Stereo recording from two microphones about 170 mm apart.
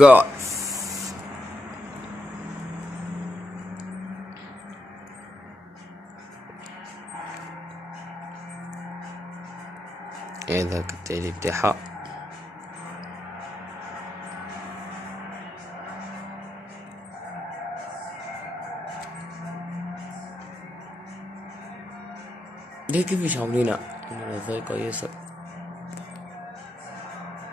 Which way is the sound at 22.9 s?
10° right (ahead or behind).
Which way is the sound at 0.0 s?
10° right (ahead or behind).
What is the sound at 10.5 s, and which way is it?
Speech, 20° right (ahead or behind).